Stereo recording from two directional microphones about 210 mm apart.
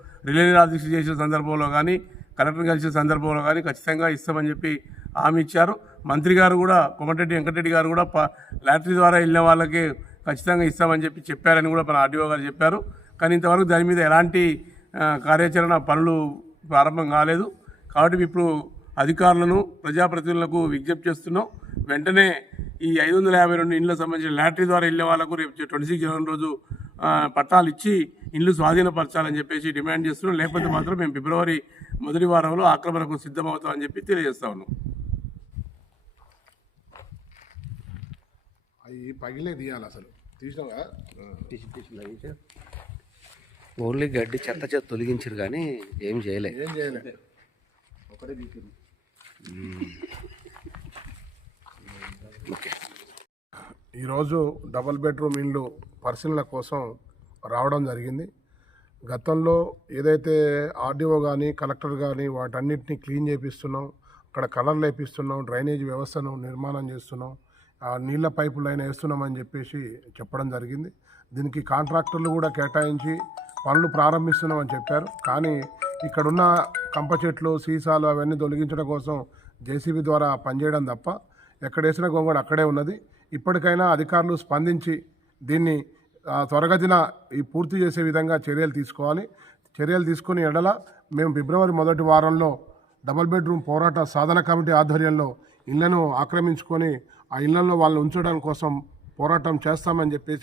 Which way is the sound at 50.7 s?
Centre (ahead or behind).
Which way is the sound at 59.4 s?
20° right (ahead or behind).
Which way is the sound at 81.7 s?
10° right (ahead or behind).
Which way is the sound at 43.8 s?
Centre (ahead or behind).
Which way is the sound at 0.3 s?
5° left (ahead or behind).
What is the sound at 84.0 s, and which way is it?
A man's voice, 10° right (ahead or behind).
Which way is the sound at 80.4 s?
25° right (ahead or behind).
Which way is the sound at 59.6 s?
5° right (ahead or behind).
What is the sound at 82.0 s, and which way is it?
A man's voice, 25° right (ahead or behind).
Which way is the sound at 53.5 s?
10° right (ahead or behind).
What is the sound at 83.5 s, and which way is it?
A man's voice, 30° right (ahead or behind).